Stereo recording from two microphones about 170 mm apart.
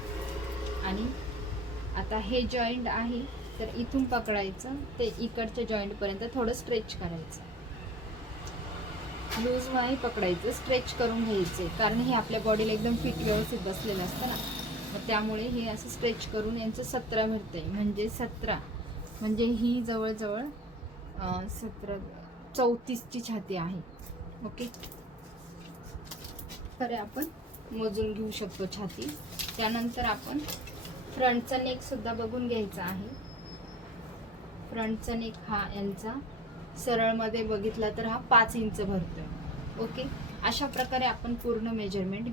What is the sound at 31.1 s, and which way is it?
A woman's voice, 35° right (ahead or behind).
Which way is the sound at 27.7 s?
45° right (ahead or behind).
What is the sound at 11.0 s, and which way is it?
A woman's voice, 35° right (ahead or behind).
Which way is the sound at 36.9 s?
40° right (ahead or behind).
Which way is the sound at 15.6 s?
35° right (ahead or behind).